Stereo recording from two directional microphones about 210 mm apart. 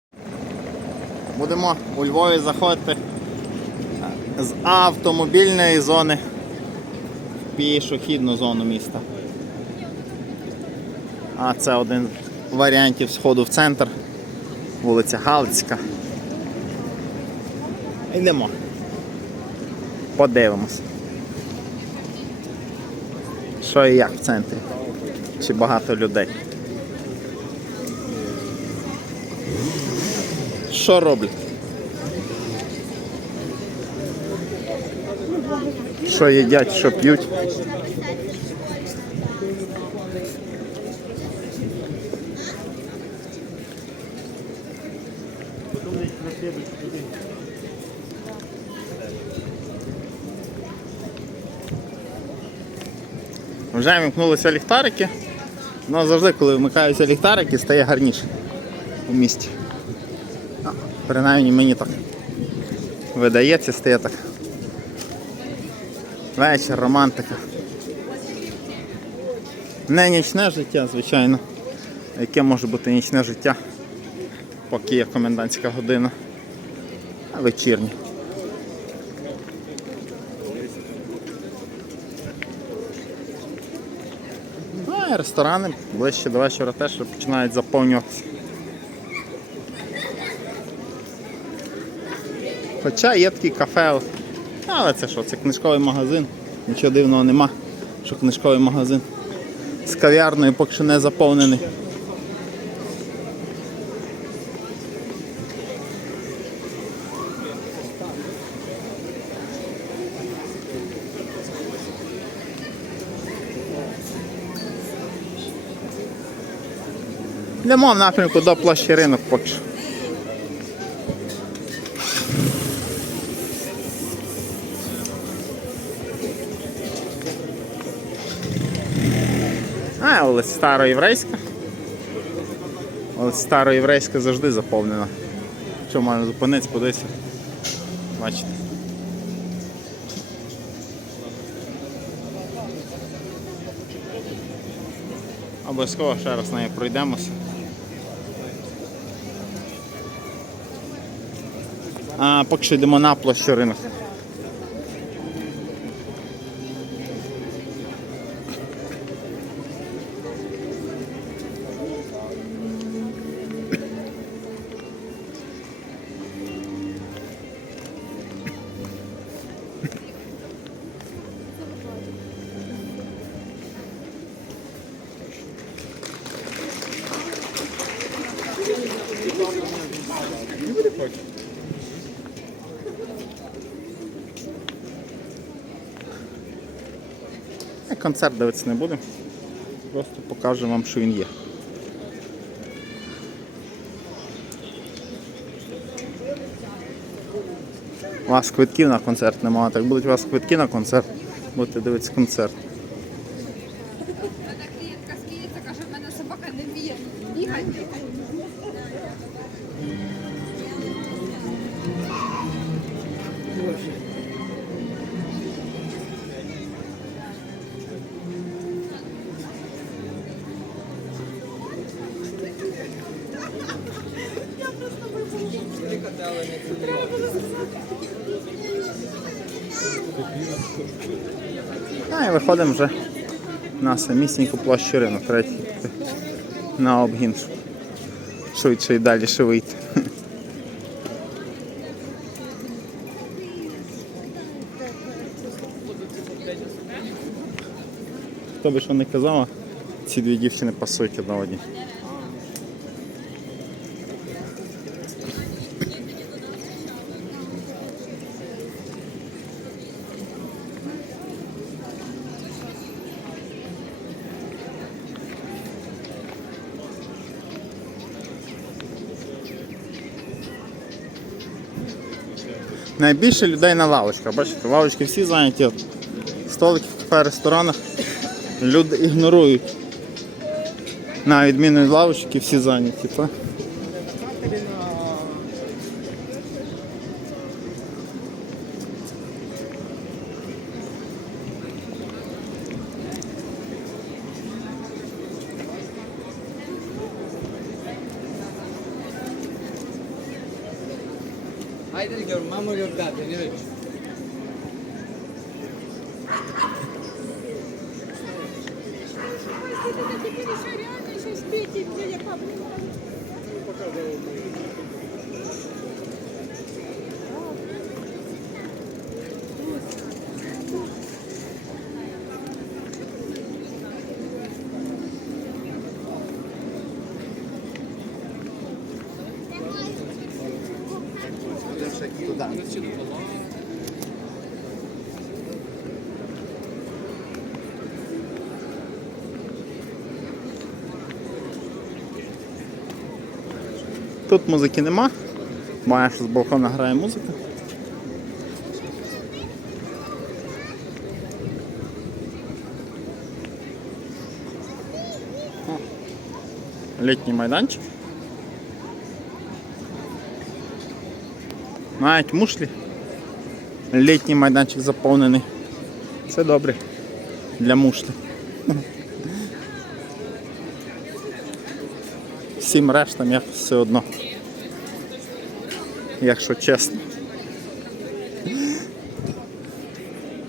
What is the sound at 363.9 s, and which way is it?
Speech, 5° right (ahead or behind).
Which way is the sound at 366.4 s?
20° left (ahead or behind).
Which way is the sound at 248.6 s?
40° right (ahead or behind).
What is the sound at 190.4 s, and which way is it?
Speech, 10° right (ahead or behind).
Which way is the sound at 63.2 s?
Centre (ahead or behind).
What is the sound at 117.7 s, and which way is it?
A man's voice, 20° right (ahead or behind).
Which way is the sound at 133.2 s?
10° right (ahead or behind).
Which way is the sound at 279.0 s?
25° right (ahead or behind).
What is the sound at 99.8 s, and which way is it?
A man's voice, 15° right (ahead or behind).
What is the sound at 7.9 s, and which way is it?
Speech, 30° right (ahead or behind).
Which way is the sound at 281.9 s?
25° right (ahead or behind).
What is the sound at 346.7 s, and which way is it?
A man's voice, 30° right (ahead or behind).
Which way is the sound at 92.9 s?
10° left (ahead or behind).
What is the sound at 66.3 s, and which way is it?
Speech, 15° right (ahead or behind).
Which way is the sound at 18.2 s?
40° right (ahead or behind).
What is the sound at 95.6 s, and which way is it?
A man's voice, 30° right (ahead or behind).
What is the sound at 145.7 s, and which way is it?
Speech, centre (ahead or behind).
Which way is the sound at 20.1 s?
10° right (ahead or behind).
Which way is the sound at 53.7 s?
10° right (ahead or behind).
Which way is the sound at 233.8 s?
10° right (ahead or behind).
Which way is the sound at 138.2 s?
5° right (ahead or behind).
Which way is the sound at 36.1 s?
15° right (ahead or behind).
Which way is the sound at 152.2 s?
35° right (ahead or behind).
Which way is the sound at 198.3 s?
15° right (ahead or behind).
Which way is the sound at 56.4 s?
25° right (ahead or behind).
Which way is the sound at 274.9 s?
30° right (ahead or behind).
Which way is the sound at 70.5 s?
40° right (ahead or behind).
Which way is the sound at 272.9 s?
20° right (ahead or behind).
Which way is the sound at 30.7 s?
30° right (ahead or behind).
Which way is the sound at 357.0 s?
5° right (ahead or behind).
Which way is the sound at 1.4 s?
15° right (ahead or behind).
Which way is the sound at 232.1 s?
15° right (ahead or behind).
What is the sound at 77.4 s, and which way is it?
Speech, 15° right (ahead or behind).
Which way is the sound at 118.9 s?
10° right (ahead or behind).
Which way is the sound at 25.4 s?
15° right (ahead or behind).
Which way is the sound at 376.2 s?
20° right (ahead or behind).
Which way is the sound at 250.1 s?
25° right (ahead or behind).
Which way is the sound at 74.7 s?
5° right (ahead or behind).